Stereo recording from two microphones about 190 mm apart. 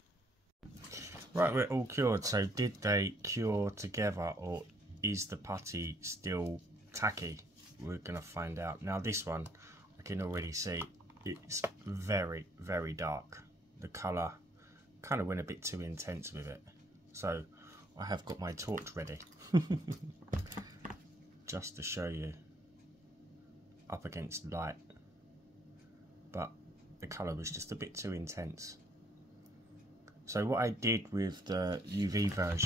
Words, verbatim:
Right, we're all cured. So did they cure together, or is the putty still tacky? We're going to find out. Now this one, I can already see it's very, very dark. The colour kind of went a bit too intense with it. So I have got my torch ready. Just to show you up against light. But the colour was just a bit too intense. So what I did with the U V version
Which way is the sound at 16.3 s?
15° right (ahead or behind).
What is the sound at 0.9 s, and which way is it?
Speech, 15° right (ahead or behind).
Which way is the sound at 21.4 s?
15° right (ahead or behind).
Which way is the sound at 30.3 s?
15° right (ahead or behind).